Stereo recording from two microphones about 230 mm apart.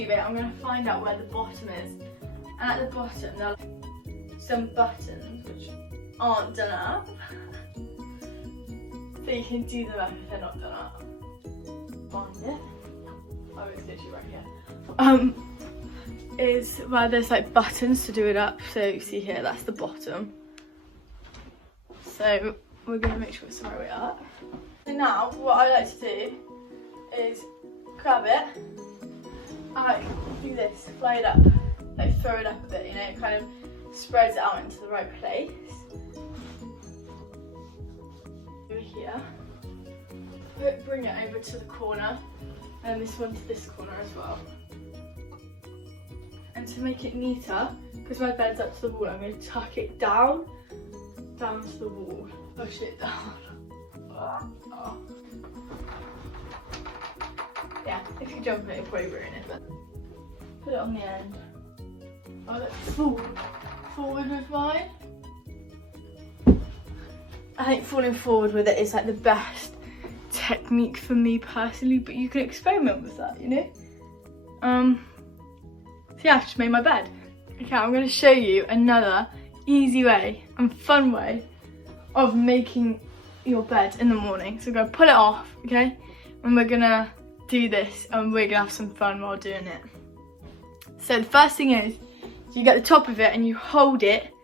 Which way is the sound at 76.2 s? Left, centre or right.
Centre.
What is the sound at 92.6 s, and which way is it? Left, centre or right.
A woman's voice, centre.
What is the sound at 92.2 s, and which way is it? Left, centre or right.
Music, right.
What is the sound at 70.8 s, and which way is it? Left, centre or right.
A woman's voice, centre.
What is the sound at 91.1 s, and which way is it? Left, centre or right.
A woman's voice, centre.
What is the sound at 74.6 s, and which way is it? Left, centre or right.
A woman's voice, centre.